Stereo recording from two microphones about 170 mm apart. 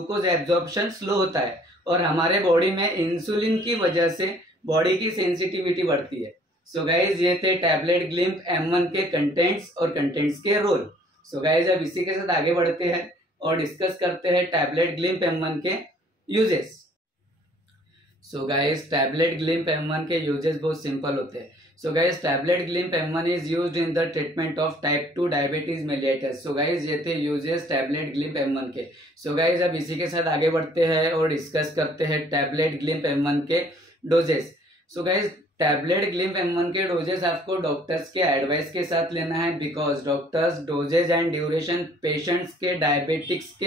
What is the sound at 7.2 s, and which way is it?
Speech, 25° right (ahead or behind).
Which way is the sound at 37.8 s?
25° right (ahead or behind).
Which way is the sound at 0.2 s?
20° right (ahead or behind).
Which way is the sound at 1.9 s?
25° right (ahead or behind).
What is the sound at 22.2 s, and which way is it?
Speech, 20° right (ahead or behind).